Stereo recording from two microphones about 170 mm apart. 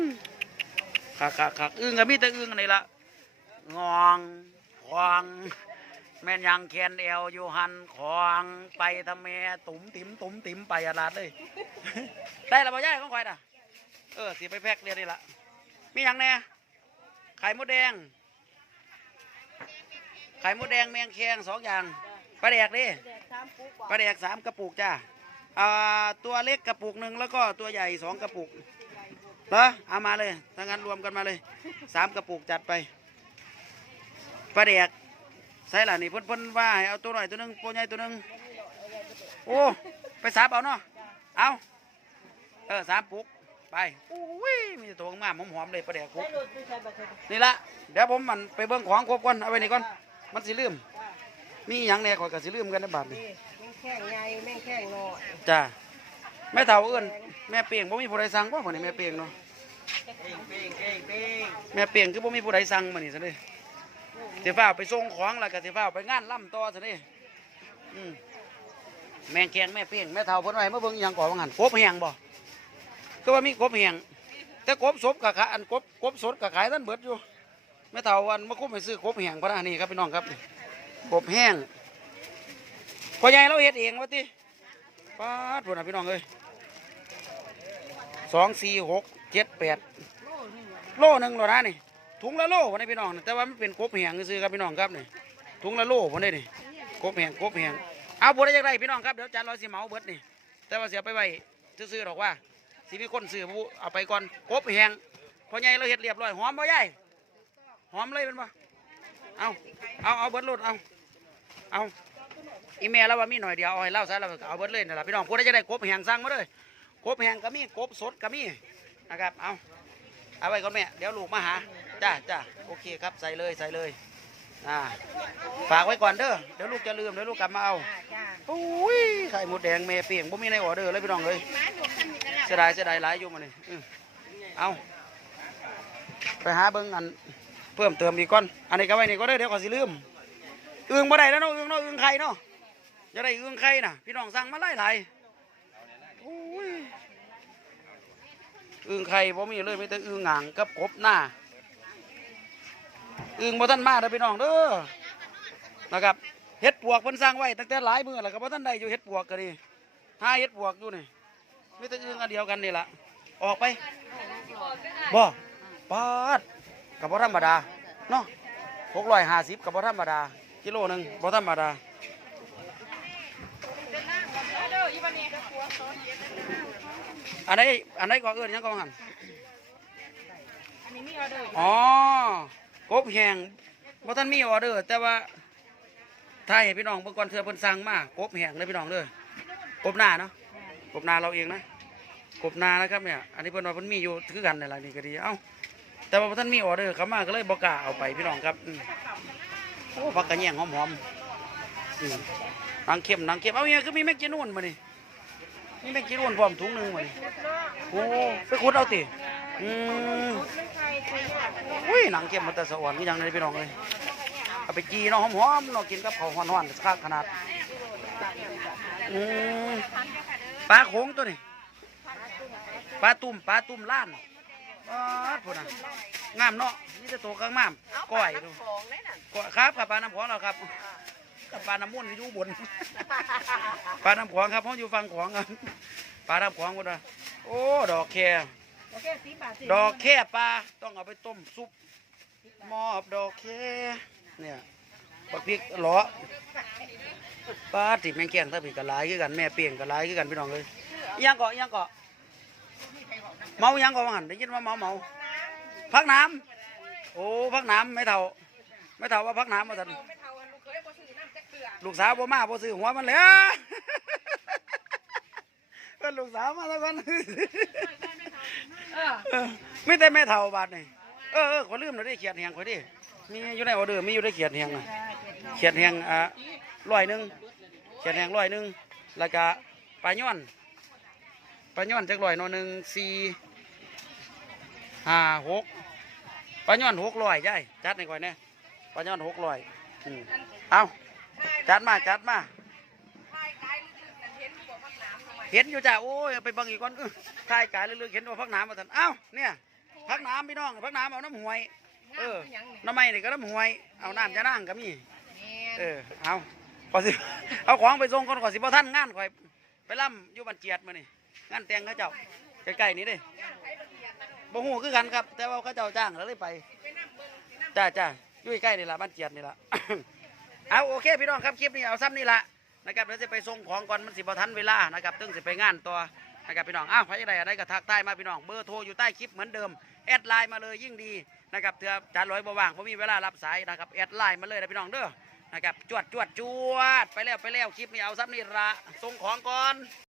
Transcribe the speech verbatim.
คักคักคักอึ้งก็มีแต่อึ้งนี่ละงองควางแม่นยังแคนเอลอยู่หันควางไปทำแม่ตุ๋มติ๋มตุ๋มติ๋มไปอาลาดเลยได้ละบ่ย่ายของใครน่ะเออสิไปแพ็คเดียวนี่ละมีอย่างแน่ไข่มดแดงไข่มดแดงแมงแคงสองอย่างปลาแดกดิปลาแดกสามกระปุกจ้าอ่าตัวเล็กกระปุกหนึ่งแล้วก็ตัวใหญ่สองกระปุกเหรอเอามาเลยถ้างั้นรวมกันมาเลยสามกระปุกจัดไปปลาแดกใส่หล่ะนี่เพิ่นเพิ่นว่าให้เอาตัวหน่อยตัวนึงตัวใหญ่ตัวนึงโอ้ไปสามเอาเนาะเอาเออสามปุกไปอุ้ยมีตัวงามหอมๆเลยปลาแดกปุกนี่ละเดี๋ยวผมมันไปเบิ้งของครบก่อนเอาไว้นี่ก่อนมันสิลืมมีอย่างแน่ข่อยก็สิลืมกันในบาทนี่แม่งแข้งใหญ่แม่งแข้งน้อยจ้าแม่เฒ่าเอื้อนแม่เปียงบ่มีผู้ใดสั่งบ่มื้อนี้แม่เปียงเนาะแม่เปียงคือบ่มีผู้ใดสั่งมื้อนี้ซะเด้สิฟ้าไปส่งของแล้วก็สิฟ้าไปงานล่ำต่อซะเด้อืมแม่งแข้งแม่เปียงแม่เฒ่าเพิ่นว่าให้มาเบิ่งอีหยังก่อนว่างั้นกบแห้งบ่ก็ว่ามีกบแห้งแต่กบสดก็ขายอันกบกบสดก็ขายท่านเบิดอยู่แม่เฒ่าวันมาคุ้มไปซื้อกบแห้งพะนะนี่ครับพี่น้องครับกบแห้งพ่อใหญ่เราเฮ็ดเองวะติป้าดพุ่นน่ะพี่น้องเอ้ยสองสี่หกเจ็ดแปดโลหนึ่งโลนะนี่ถุงละโลวันนี้พี่น้องแต่ว่ามันเป็นกบแห้งซื้อครับพี่น้องครับนี่ถุงละโลวันนี้นี่กบแห้งกบแห้งเอาบัวได้ยังไงพี่น้องครับเดี๋ยวจานร้อยสีเหมาเบิดนี่แต่ว่าเสียไปไว้ซื้อๆหรอกว่าสิมีคนซื้อผู้เอาไปก่อนกบแห้งพ่อใหญ่เราเฮ็ดเรียบร้อยหอมบ่ใหญ่หอมเลยเป็นปะเอาเอาเอาเบิดรถเอาเอาอีเมลแล้วว่ามีหน่อยเดียวเอาให้เล่าซะเราเอาเบิดเลยนี่แหละพี่น้องผู้ใดจะได้กบแห้งสั่งมาเลยกบแห้งก็มีกบสดก็มีนะครับเอาเอาไว้ก่อนแม่เดี๋ยวลูกมาหาจ้าจ้าโอเคครับใส่เลยใส่เลยอ่าฝากไว้ก่อนเด้อเดี๋ยวลูกจะลืมเดี๋ยวลูกกลับมาเอาโอ้ยไข่หมดแดงเมย์เปียงบ่มีในออเดอร์เลยพี่น้องเลยเสียดายเสียดายหลายอยู่มาเนี่ยเอาไปหาเบิ้งอันเพิ่มเติมอีกก่อนอันนี้ก็ไว้นี่ก็ได้เดี๋ยวขอสิลืมอึ่งบ่ได้แล้วเนาะอึ่งเนาะอึ่งไข่เนาะจะได้อึ่งไข่น่ะพี่น้องสั่งมาหลายหลายโอ้ยอึ่งไข่บ่มีเลยไม่แต่อึ่งหางกับกบหน้าอึ่งบ่ทันมาเด้อพี่น้องเด้อนะครับเห็ดปวกเพิ่นสร้างไว้ตั้งแต่หลายมื้อแล้วก็บ่ทันได้อยู่เห็ดปวกก็ดีหาเห็ดปวกอยู่นี่มีแต่อึ่งอันเดียวกันนี่ล่ะออกไปบ่ปาดกับบ่ธรรมดาเนาะหกร้อยห้าสิบกับบ่ธรรมดากิโลหนึ่งบ่ธรรมดาอันไหนอันไหนก็เอื้อนยังก็หันอ๋อกบแห้งบ่ท่านมีออเดอร์แต่ว่า ถ่ายให้พี่น้องเมื่อก่อนเธอเพิ่นสั่งมากบแห้งเลยพี่น้องเลยกบนาเนาะกบนาเราเองนะกบนานะครับเนี่ยอันนี้เพิ่นว่าเพิ่นมีอยู่คือกันอะไรนี่ก็ดีเอ้าแต่ว่าท่านมีออเดอร์เข้ามาก็เลยบอกกล้าเอาไปพี่น้องครับโอ้ผักกระแยงหอมๆนางเข็มนางเข็มเอาเนี่ยคือมีแม็กจีนุ่นมาดิมีแม็กจีนุ่นพร้อมถุงหนึ่งมาดิโอ้ไปขุดเอาติอืมอุ้ยนางเข็มมันแต่สวรรค์ก็ยังเลยพี่น้องเลยเอาไปจีเนาะหอมๆเนาะกินกับข้าวฮ้อนๆข้าวขนาดอืมปลาโขงตัวนี้ปลาตุ่มปลาตุ่มล้านอ๋อพูดนะงามเนาะนี่จะโตข้างงามก้อยดูก้อยครับกับปลาน้ำของเราครับกับปลาน้ำมุ่นอยู่บนปลาน้ำของครับเขาอยู่ฟังของครับปลาน้ำของพูดนะโอ้ดอกแค่ดอกแค่ปลาต้องเอาไปต้มซุปมอบดอกแค่เนี่ยบักพริกหล่อปลาติดแมงแกงถ้าผิดกระไรคือกันแม่เปลี่ยนกระไรคือกันพี่น้องเลยยังเกาะยังเกาะเมายังเกาะหันได้ยินว่าเมาเมาพักน้ำโอ้พักน้ำไม่เท่าไม่เท่าว่าพักน้ำมาทันลูกสาวบ่มาบ่ซื้อหัวมันเลยก็ลูกสาวมาแล้วกันไม่แต่ไม่เท่าบาทนี่เออเออขอลืมเราได้เขียดแหงขอดิมีอยู่ในออเดอร์มีอยู่ได้เขียดแหงนะเขียดแหงอ่ะร้อยหนึ่งเขียดแหงร้อยหนึ่งแล้วก็ปลาย้อนปลาย้อนจากร้อยนอหนึ่งสี่ห้าหกปลาย้อนหกร้อยใช่จัดในก่อนเนี่ยปลาย้อนหกร้อยเอาจัดมาจัดมาเห็นอยู่จ้ะโอ้ยไปบังอีกก่อนถ่ายกายเรื่อยๆเห็นว่าพักน้ำมาทันเอ้าเนี่ยพักน้ำพี่น้องพักน้ำเอาน้ำหวยเออน้ำไม่นี่ก็น้ำหวยเอาน้ำจะนั่งก็มีเออเอาขอสิเอาของไปส่งคนขอสิบ่ท่านงานข่อยไปล่ำอยู่บันเจียดมานี่งานแต่งเขาเจ้าใกล้ๆนี้เด้บ่หูคือกันครับแต่ว่าเขาเจ้าจ้างแล้วเลยไปจ้าจ้าอยู่ใกล้นี่ละบันเจียดนี่ละเอาโอเคพี่น้องครับคลิปนี้เอาซ้ำนี่ละนะครับแล้วจะไปส่งของก่อนมันสิบ่ทันเวลานะครับตึงจะไปงานต่อนะครับพี่น้องอ้าวใครใดอะไรก็ทักทายมาพี่น้องเบอร์โทรอยู่ใต้คลิปเหมือนเดิมแอดไลน์มาเลยยิ่งดีนะครับเถื่อจานร้อยบ่ว่างเพราะมีเวลารับสายนะครับแอดไลน์มาเลยนะพี่น้องเด้อนะครับจวดจวดจวดไปแล้วไปแล้วคลิปนี้เอาซ้ำนี่ละส่งของก่อน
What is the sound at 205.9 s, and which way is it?
Speech, 5° left (ahead or behind).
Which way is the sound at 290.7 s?
5° left (ahead or behind).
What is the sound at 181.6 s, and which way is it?
Sheep, 10° left (ahead or behind).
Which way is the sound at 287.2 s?
15° left (ahead or behind).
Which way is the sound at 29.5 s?
15° left (ahead or behind).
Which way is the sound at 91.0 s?
10° left (ahead or behind).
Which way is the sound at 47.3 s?
10° left (ahead or behind).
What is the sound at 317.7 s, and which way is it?
A man's voice, 5° left (ahead or behind).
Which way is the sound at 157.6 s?
25° left (ahead or behind).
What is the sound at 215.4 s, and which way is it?
Speech, 10° right (ahead or behind).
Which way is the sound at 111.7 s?
5° left (ahead or behind).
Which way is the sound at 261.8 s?
5° left (ahead or behind).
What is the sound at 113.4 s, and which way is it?
Speech, 10° left (ahead or behind).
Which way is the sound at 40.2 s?
10° left (ahead or behind).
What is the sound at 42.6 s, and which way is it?
A man's voice, 10° left (ahead or behind).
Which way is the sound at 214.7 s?
10° left (ahead or behind).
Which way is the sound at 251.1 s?
10° left (ahead or behind).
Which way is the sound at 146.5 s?
10° left (ahead or behind).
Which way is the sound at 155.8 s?
Centre (ahead or behind).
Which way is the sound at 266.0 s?
15° left (ahead or behind).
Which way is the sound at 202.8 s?
10° left (ahead or behind).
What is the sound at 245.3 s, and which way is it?
A man's voice, centre (ahead or behind).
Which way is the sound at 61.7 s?
5° left (ahead or behind).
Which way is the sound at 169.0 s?
10° left (ahead or behind).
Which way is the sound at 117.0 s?
20° left (ahead or behind).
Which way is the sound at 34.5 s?
10° left (ahead or behind).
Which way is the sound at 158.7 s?
15° left (ahead or behind).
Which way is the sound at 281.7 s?
20° left (ahead or behind).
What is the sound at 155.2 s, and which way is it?
Chatter, 90° left.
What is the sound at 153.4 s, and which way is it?
Speech, centre (ahead or behind).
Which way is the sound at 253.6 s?
15° left (ahead or behind).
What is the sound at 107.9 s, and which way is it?
Speech, 10° left (ahead or behind).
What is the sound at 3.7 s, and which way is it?
A man's voice, 15° left (ahead or behind).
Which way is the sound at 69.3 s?
5° left (ahead or behind).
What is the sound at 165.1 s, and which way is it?
A man's voice, 15° left (ahead or behind).